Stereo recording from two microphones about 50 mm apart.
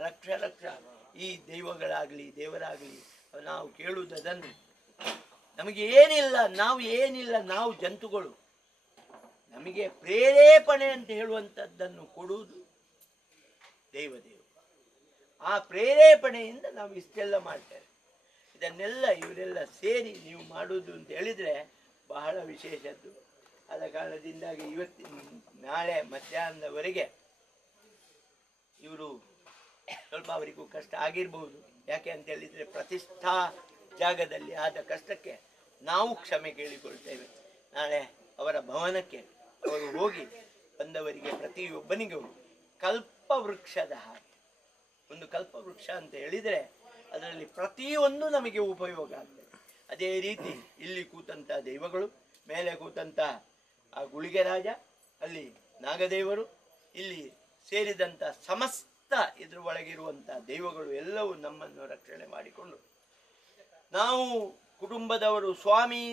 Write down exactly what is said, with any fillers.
ಲಕ್ಷ ಲಕ್ಷ ಈ ದೈವಗಳಾಗಲಿ ದೇವರಾಗಲಿ ನಾವು ಕೇಳುವುದನ್ನು ನಮಗೆ ಏನಿಲ್ಲ, ನಾವು ಏನಿಲ್ಲ, ನಾವು ಜಂತುಗಳು. ನಮಗೆ ಪ್ರೇರೇಪಣೆ ಅಂತ ಹೇಳುವಂಥದ್ದನ್ನು ಕೊಡುವುದು ದೈವದೇವ. ಆ ಪ್ರೇರೇಪಣೆಯಿಂದ ನಾವು ಇಷ್ಟೆಲ್ಲ ಮಾಡ್ತೇವೆ. ಇದನ್ನೆಲ್ಲ ಇವರೆಲ್ಲ ಸೇರಿ ನೀವು ಮಾಡುವುದು ಅಂತ ಹೇಳಿದರೆ ಬಹಳ ವಿಶೇಷದ್ದು. ಆದ ಕಾರಣದಿಂದಾಗಿ ಇವತ್ತಿನ ನಾಳೆ ಮಧ್ಯಾಹ್ನದವರೆಗೆ ಇವರು ಸ್ವಲ್ಪ ಅವರಿಗೂ ಕಷ್ಟ ಆಗಿರ್ಬೋದು. ಯಾಕೆ ಅಂತ ಹೇಳಿದರೆ ಪ್ರತಿಷ್ಠಾ ಜಾಗದಲ್ಲಿ ಆದ ಕಷ್ಟಕ್ಕೆ ನಾವು ಕ್ಷಮೆ ಕೇಳಿಕೊಳ್ತೇವೆ. ನಾಳೆ ಅವರ ಭವನಕ್ಕೆ ಅವರು ಹೋಗಿ ಬಂದವರಿಗೆ ಪ್ರತಿಯೊಬ್ಬನಿಗೂ ಕಲ್ಪವೃಕ್ಷದ ಹಾಗೆ ಒಂದು ಕಲ್ಪವೃಕ್ಷ ಅಂತ ಹೇಳಿದರೆ ಅದರಲ್ಲಿ ಪ್ರತಿಯೊಂದು ನಮಗೆ ಉಪಯೋಗ ಆಗ್ತದೆ. ಅದೇ ರೀತಿ ಇಲ್ಲಿ ಕೂತಂಥ ದೈವಗಳು, ಮೇಲೆ ಕೂತಂಥ ಆ ಗುಳಿಗೆ ರಾಜ, ಅಲ್ಲಿ ನಾಗದೇವರು, ಇಲ್ಲಿ ಸೇರಿದಂಥ ಸಮಸ್ತ ಇದ್ರ ಒಳಗಿರುವಂಥ ದೈವಗಳು ಎಲ್ಲವೂ ನಮ್ಮನ್ನು ರಕ್ಷಣೆ ಮಾಡಿಕೊಂಡು ನಾವು ಕುಟುಂಬದವರು ಸ್ವಾಮಿ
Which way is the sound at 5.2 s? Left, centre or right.
Centre.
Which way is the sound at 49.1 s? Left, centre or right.
Centre.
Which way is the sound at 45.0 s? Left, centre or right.
Centre.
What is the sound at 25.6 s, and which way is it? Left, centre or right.
Speech, centre.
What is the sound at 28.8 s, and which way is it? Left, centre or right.
Speech, centre.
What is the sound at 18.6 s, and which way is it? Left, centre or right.
Speech, centre.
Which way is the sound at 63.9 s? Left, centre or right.
Centre.